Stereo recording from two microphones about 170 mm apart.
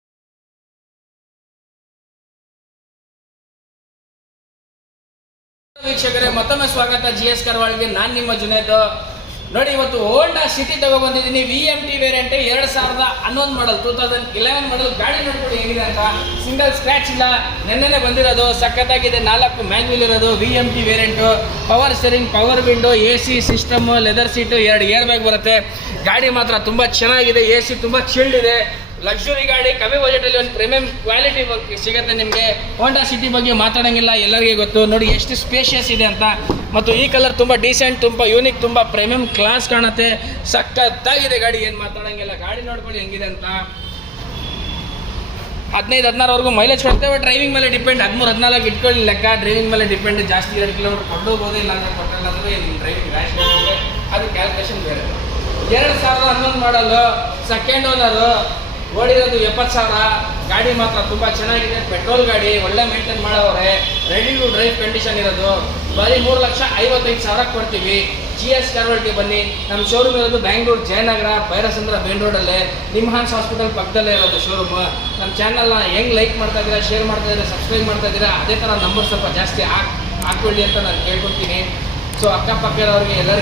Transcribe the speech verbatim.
ವೀಕ್ಷಕರೇ ಮತ್ತೊಮ್ಮೆ ಸ್ವಾಗತ ಜಿ ಎಸ್ ಕರ್ವಾಳ್ಗೆ. ನಾನು ನಿಮ್ಮ ಜುನೇದ್. ನೋಡಿ, ಇವತ್ತು Honda City ತಗೊಬಂದಿದ್ದೀನಿ. V M T variant ಎರಡ್ ಸಾವಿರದ ಹನ್ನೊಂದು ಮಾಡಲ್, ಟೂ ತೌಸಂಡ್ ಇಲೆವೆನ್ ಮಾಡಲ್. ಗಾಡಿ ನೋಡ್ಕೊಳ್ಳಿ ಹೇಗಿದೆ ಅಂತ. ಸಿಂಗಲ್ ಸ್ಕ್ರಾಚ್ ಇಲ್ಲ, ನೆನ್ನೆನೆ ಬಂದಿರೋದು. ಸಖತ್ತಾಗಿದೆ. ನಾಲ್ಕು ಮ್ಯಾನ್ಯುವಲ್ ಇರೋದು V M T variant. Power steering, power window, A C system, leather seat, ಎರಡು ಏರ್ ಬ್ಯಾಗ್ ಬರುತ್ತೆ. ಗಾಡಿ ಮಾತ್ರ ತುಂಬ ಚೆನ್ನಾಗಿದೆ. ಎ ಸಿ ತುಂಬ ಚಿಲ್ಡ್ ಇದೆ. ಲಕ್ಸುರಿ ಗಾಡಿ, ಕಮ್ಮಿ ಬಜೆಟಲ್ಲಿ ಒಂದು ಪ್ರೀಮಿಯಂ ಕ್ವಾಲಿಟಿ ಸಿಗುತ್ತೆ ನಿಮಗೆ. ಹೋಂಡಾ ಸಿಟಿ ಬಗ್ಗೆ ಮಾತಾಡೋಂಗಿಲ್ಲ, ಎಲ್ಲರಿಗೂ ಗೊತ್ತು. ನೋಡಿ ಎಷ್ಟು ಸ್ಪೇಷಿಯಸ್ ಇದೆ ಅಂತ. ಮತ್ತು ಈ ಕಲರ್ ತುಂಬ ಡೀಸೆಂಟ್, ತುಂಬ ಯೂನಿಕ್, ತುಂಬ ಪ್ರೀಮಿಯಂ ಕ್ಲಾಸ್ ಕಾಣುತ್ತೆ. ಸಖತ್ತಾಗಿದೆ ಗಾಡಿ, ಏನು ಮಾತಾಡೋಂಗಿಲ್ಲ. ಗಾಡಿ ನೋಡ್ಕೊಳ್ಳಿ ಹೆಂಗಿದೆ ಅಂತ. ಹದಿನೈದು ಹದಿನಾರವರೆಗೂ ಮೈಲೇಜ್ ಕೊಡ್ತೇವೆ. ಡ್ರೈವಿಂಗ್ ಮೇಲೆ ಡಿಪೆಂಡ್. ಹದಿಮೂರು ಹದಿನಾಲ್ಕು ಇಟ್ಕೊಳ್ಳಿ ಲೆಕ್ಕ. ಡ್ರೈವಿಂಗ್ ಮೇಲೆ ಡಿಪೆಂಡ್. ಜಾಸ್ತಿ ಎರಡು ಕಿಲೋಮೀಟರ್ ಕೊಂಡೋಗ್ಬೋದು, ಇಲ್ಲ ಅಂದರೆ ಕೊಟ್ಟಿಲ್ಲ ಅಂದರೆ ನಿಮ್ಮ ಡ್ರೈವಿಂಗ್ ರ್ಯಾಶ್ ಆಗುತ್ತೆ. ಅದು ಕ್ಯಾಲ್ಕುಲೇಷನ್ ಬೇರೆ. ಎರಡು ಸಾವಿರದ ಹನ್ನೊಂದು ಮಾಡಲು, ಸೆಕೆಂಡ್ ಓನರು, ಓಡಿರೋದು ಎಪ್ಪತ್ತು ಸಾವಿರ. ಗಾಡಿ ಮಾತ್ರ ತುಂಬ ಚೆನ್ನಾಗಿದೆ. ಪೆಟ್ರೋಲ್ ಗಾಡಿ, ಒಳ್ಳೆ maintain ಮಾಡೋವ್ರೆ. Ready to drive condition ಇರೋದು. ಬರೀ ಮೂರು ಲಕ್ಷ ಐವತ್ತೈದು ಸಾವಿರ ಕೊಡ್ತೀವಿ. ಜಿ ಎಸ್ ಕಾರ್ವರ್ಗೆ ಬನ್ನಿ. ನಮ್ಮ ಶೋರೂಮ್ ಇರೋದು ಬೆಂಗಳೂರು ಜಯನಗರ ಭೈರಸಂದ್ರ ಮೇನ್ ರೋಡಲ್ಲೇ, ನಿಮ್ಹಾನ್ಸ್ ಹಾಸ್ಪಿಟಲ್ ಪಕ್ಕದಲ್ಲೇ ಇರೋದು ಶೋರೂಮ್. ನಮ್ಮ ಚಾನಲ್ನ ಹೆಂಗೆ ಲೈಕ್ ಮಾಡ್ತಾ ಇದ್ದೀರಾ, ಶೇರ್ ಮಾಡ್ತಾ ಇದ್ದೀರಾ, ಸಬ್ಸ್ಕ್ರೈಬ್ ಮಾಡ್ತಾ ಇದ್ದೀರಾ, ಅದೇ ಥರ ನಂಬರ್ ಸ್ವಲ್ಪ ಜಾಸ್ತಿ ಹಾಕಿ ಹಾಕ್ಕೊಳ್ಳಿ ಅಂತ ನಾನು ಕೇಳ್ಕೊತೀನಿ. ಸೊ ಅಕ್ಕಪಕ್ಕ ಇರೋರಿಗೆ ಎಲ್ಲರಿಗೂ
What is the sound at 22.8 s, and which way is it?
Speech, 75° left (ahead or behind).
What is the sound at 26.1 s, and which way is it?
A man's voice, 25° left (ahead or behind).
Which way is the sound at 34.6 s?
75° left (ahead or behind).